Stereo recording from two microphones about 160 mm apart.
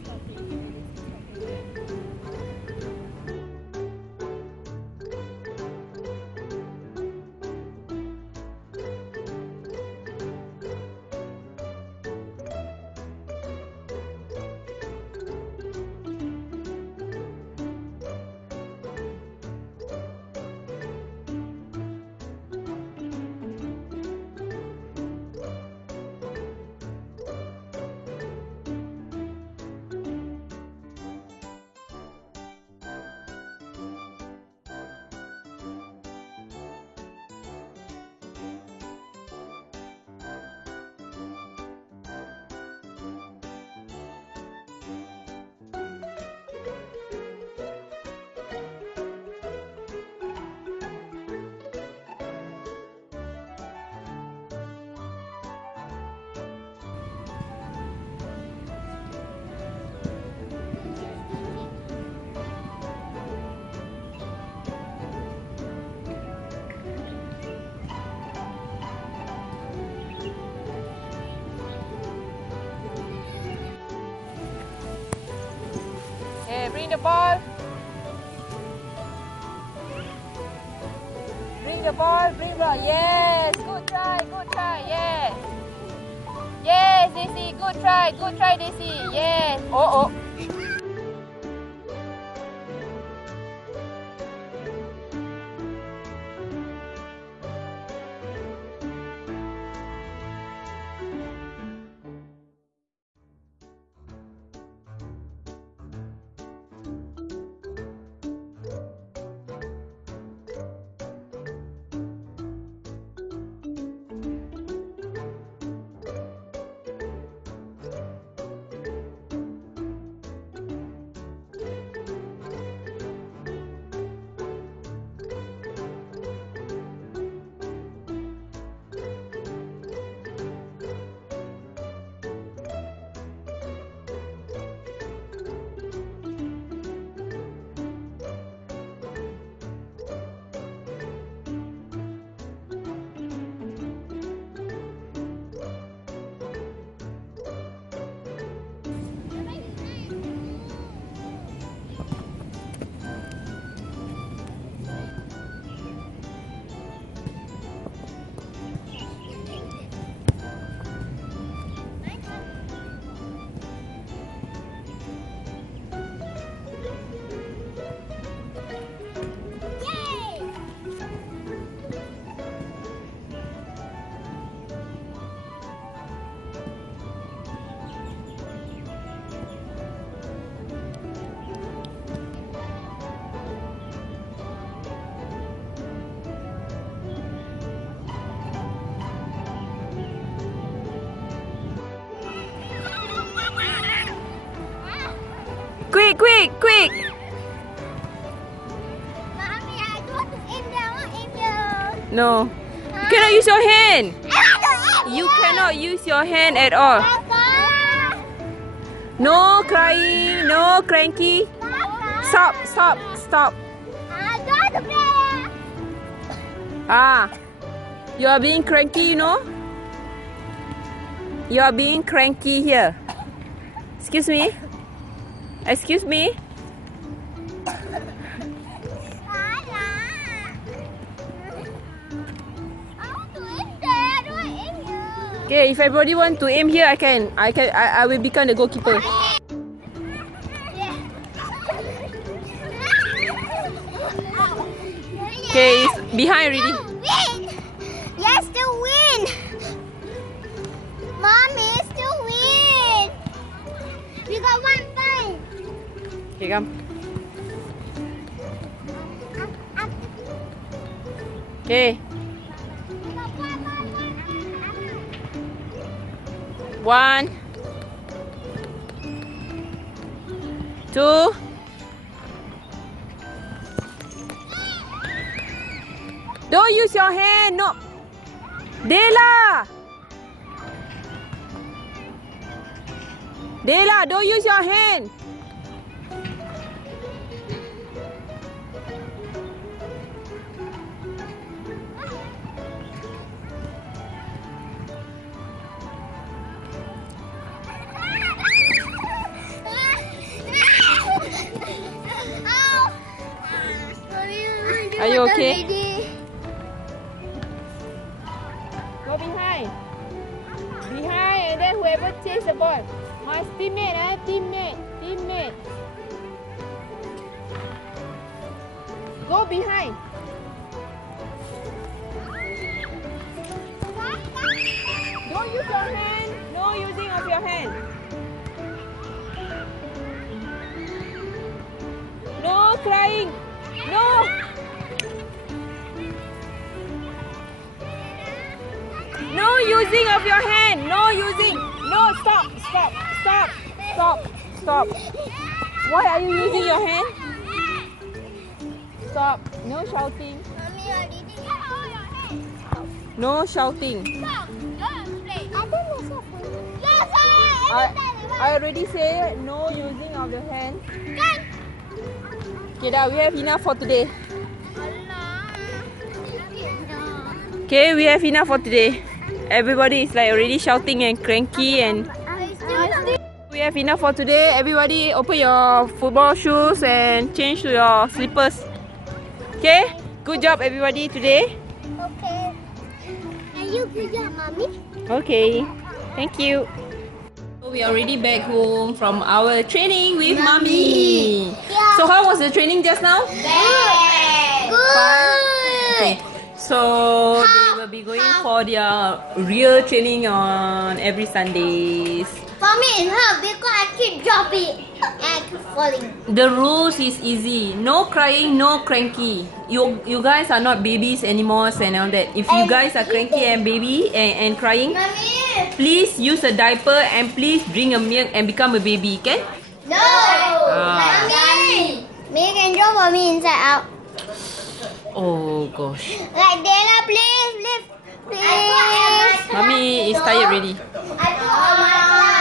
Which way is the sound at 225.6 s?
10° right (ahead or behind).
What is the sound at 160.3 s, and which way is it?
Music, 50° left (ahead or behind).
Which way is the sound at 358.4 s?
20° left (ahead or behind).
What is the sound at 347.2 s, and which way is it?
Children playing, 5° right (ahead or behind).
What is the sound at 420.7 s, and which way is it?
A woman's voice, 10° right (ahead or behind).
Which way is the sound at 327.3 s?
45° left (ahead or behind).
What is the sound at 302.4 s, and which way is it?
Music, 25° left (ahead or behind).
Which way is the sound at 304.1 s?
65° right (ahead or behind).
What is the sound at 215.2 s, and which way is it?
Music, centre (ahead or behind).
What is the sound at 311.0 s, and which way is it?
Music, 45° left (ahead or behind).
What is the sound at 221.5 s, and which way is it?
Speech, 20° right (ahead or behind).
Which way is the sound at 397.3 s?
60° right (ahead or behind).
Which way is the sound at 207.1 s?
35° left (ahead or behind).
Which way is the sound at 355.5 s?
20° left (ahead or behind).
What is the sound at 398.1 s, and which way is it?
Speech, 50° right (ahead or behind).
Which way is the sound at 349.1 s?
35° left (ahead or behind).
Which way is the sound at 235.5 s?
20° right (ahead or behind).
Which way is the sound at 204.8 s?
25° left (ahead or behind).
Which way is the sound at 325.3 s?
25° left (ahead or behind).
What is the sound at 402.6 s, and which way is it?
A child's voice, 5° left (ahead or behind).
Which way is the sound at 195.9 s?
10° right (ahead or behind).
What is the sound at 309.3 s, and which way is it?
Music, 45° left (ahead or behind).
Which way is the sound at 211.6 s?
5° right (ahead or behind).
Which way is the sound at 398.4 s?
10° right (ahead or behind).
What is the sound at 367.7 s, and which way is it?
Speech, centre (ahead or behind).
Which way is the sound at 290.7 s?
Centre (ahead or behind).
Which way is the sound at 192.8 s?
10° left (ahead or behind).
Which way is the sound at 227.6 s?
15° right (ahead or behind).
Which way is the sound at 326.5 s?
45° left (ahead or behind).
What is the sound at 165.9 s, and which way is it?
Music, centre (ahead or behind).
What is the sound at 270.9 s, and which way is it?
Speech, 5° right (ahead or behind).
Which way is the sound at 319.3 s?
50° left (ahead or behind).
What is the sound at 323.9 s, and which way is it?
Music, 5° left (ahead or behind).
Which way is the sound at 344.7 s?
20° left (ahead or behind).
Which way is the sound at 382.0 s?
15° left (ahead or behind).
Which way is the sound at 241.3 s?
15° left (ahead or behind).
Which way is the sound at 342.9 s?
5° right (ahead or behind).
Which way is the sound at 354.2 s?
Centre (ahead or behind).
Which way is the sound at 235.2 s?
35° right (ahead or behind).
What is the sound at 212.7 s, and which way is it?
Speech, 30° right (ahead or behind).